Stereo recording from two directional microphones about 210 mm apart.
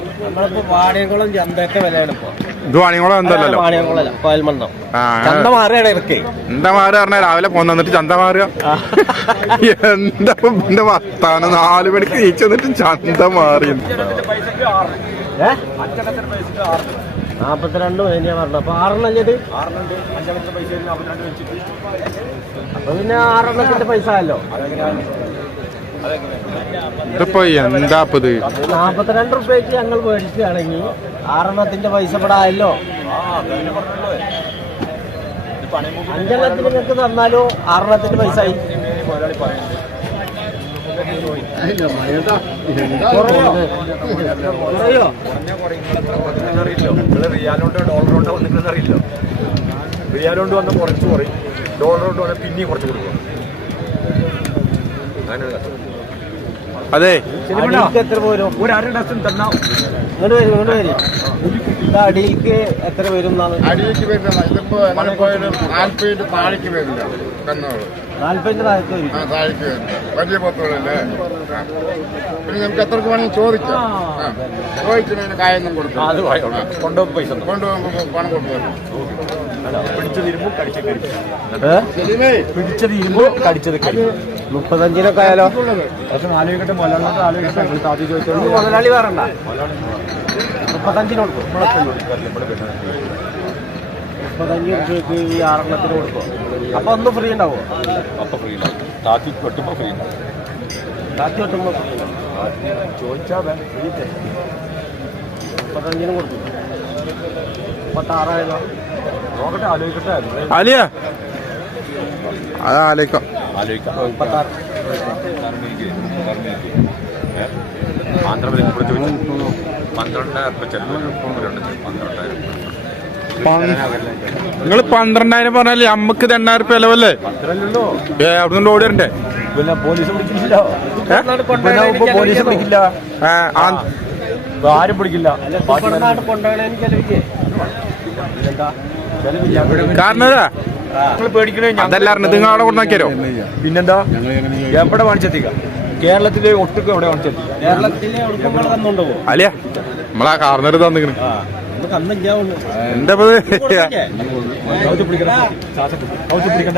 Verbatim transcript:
വാണിയംകുളം ചന്തയൊക്കെ വിലയാണ് ഇപ്പൊ. ഇത് വാണിയംകുളം എന്തല്ലോ ചന്ത മാറുകയാണ് ഇറക്കി എന്താ മാറുക പറഞ്ഞാൽ രാവിലെ പോന്നിട്ട് ചന്ത മാറുക എന്താ എന്റെ വർത്താനം. നാലു മണിക്ക് ജയിച്ചു വന്നിട്ട് ചന്ത മാറി. നാപ്പത്തിരണ്ട് പതിനാ പറഞ്ഞു. അപ്പൊ ആറെണ്ണല്ലേ അപ്പൊ പിന്നെ ആറെണ്ണത്തിന്റെ പൈസ അല്ലോ. ഇതിപ്പോ എന്താ നാപ്പത്തിരണ്ട് റുപ്യക്ക് ഞങ്ങൾ മേടിക്കുകയാണെങ്കിൽ ആറെണ്ണത്തിന്റെ പൈസ പെടായല്ലോ. അഞ്ചെണ്ണത്തിന് നിങ്ങൾക്ക് തന്നാലോ ആറെണ്ണത്തിന്റെ പൈസ ആയി. റിയാലോണ്ട് ഡോളറോണ്ടോ വന്നിട്ട് അറിയില്ലോ. റിയാലോണ്ട് വന്ന് കുറച്ച് കുറയും, ഡോളറോണ്ട് വന്നാൽ പിന്നെയും കുറച്ച് കൊടുക്കും. അതെ എത്ര പോരും? ഒരു അര ഡസൻ തന്നാ ഇങ്ങോട്ട് വരും ഇങ്ങോട്ട് വരും. അടിയിലേക്ക് എത്ര വരും? അടിയിലേക്ക് വരുന്ന ഇതിപ്പോ നാല്പതിന്റെ താഴേക്ക് വരില്ല. നാല്പതിന്റെ താഴേക്ക് വരും. താഴേക്ക് വരും. വലിയ പോത്തോളല്ലേ. പിന്നെ നമുക്ക് എത്രക്ക് വേണമെങ്കിൽ ചോദിക്കാം. ചോദിച്ചതിന് കായൊന്നും കൊടുക്കും. കൊണ്ടുപോകുമ്പോൾ പൈസ കൊണ്ടുപോകുമ്പോൾ പണം കൊടുക്കും. പിടിച്ചത് ഇരുമ്പും കടിച്ചത് പിടിച്ചത് ഇരുമ്പും കടിച്ചത് മുപ്പത്തഞ്ചിനൊക്കെ ആയാലോ. പക്ഷെ ആലോചിക്കട്ടെ മുതലാളിനോട് ആലോചിക്കട്ടെ. സാധ്യത ചോദിച്ചോളൂ. മുതലാളി വേറണ്ട മുപ്പത്തഞ്ചിന് കൊടുക്കും. മുപ്പത്തഞ്ച് റുപ്യക്ക് ഈ ആറെണ്ണത്തിന് കൊടുക്കും. അപ്പൊ ഒന്ന് ഫ്രീ ഉണ്ടാവോ? അപ്പൊ ഫ്രീ ഉണ്ടാവും. താത്തി വെട്ടുമ്പോ ഫ്രീ ഉണ്ടാവും. താത്തി വെട്ടുമ്പോ ചോദിച്ചാൽ ഫ്രീ മുപ്പത്തഞ്ചിനും കൊടുക്കും. മുപ്പത്താറായിരോ നോക്കട്ടെ ആലോചിക്കട്ടെ. അലിയ അത് ആലോചിക്കാം ആലോചിക്കാം. മുപ്പത്താറ് ആന്ധ്രപ്രദേശ് പന്ത്രണ്ടായിരം പന്ത്രണ്ടായിരം നിങ്ങൾ പന്ത്രണ്ടായിരം പറഞ്ഞാല് അമ്മക്ക് രണ്ടായിരം റുപ്യ അലവല്ലേ? ഏ അവിടുന്ന് ഓടി വരണ്ടേ? പിന്നെ പോലീസ് പിടിക്കില്ല. പോലീസ് പിടിക്കില്ല. ആരും പിടിക്കില്ല. കാരണം പേടിക്കണേ അതല്ലായിരുന്നു. നിങ്ങൾ അവിടെ കൊണ്ടാക്കിയാലോ? പിന്നെന്താ എവിടെ വാങ്ങിച്ചെത്തിക്കാം? കേരളത്തിലെ ഒട്ടുക്ക് എവിടെ വാങ്ങിച്ചെത്തിക്കാം? കേരളത്തിലെ അല്ലേ നമ്മളാ കാർന്നർ തന്നിക്കണ്. എന്താ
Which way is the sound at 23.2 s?
5° right (ahead or behind).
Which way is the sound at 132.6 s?
15° left (ahead or behind).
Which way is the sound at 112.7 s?
15° left (ahead or behind).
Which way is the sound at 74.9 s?
Centre (ahead or behind).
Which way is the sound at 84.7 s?
20° right (ahead or behind).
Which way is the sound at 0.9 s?
50° left (ahead or behind).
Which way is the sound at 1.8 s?
15° left (ahead or behind).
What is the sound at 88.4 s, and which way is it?
Speech, 10° right (ahead or behind).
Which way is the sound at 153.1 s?
10° left (ahead or behind).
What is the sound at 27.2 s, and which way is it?
A man's voice, 5° left (ahead or behind).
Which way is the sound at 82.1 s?
45° right (ahead or behind).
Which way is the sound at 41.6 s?
50° right (ahead or behind).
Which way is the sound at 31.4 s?
15° left (ahead or behind).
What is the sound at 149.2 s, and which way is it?
Speech, 10° left (ahead or behind).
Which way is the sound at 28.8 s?
10° left (ahead or behind).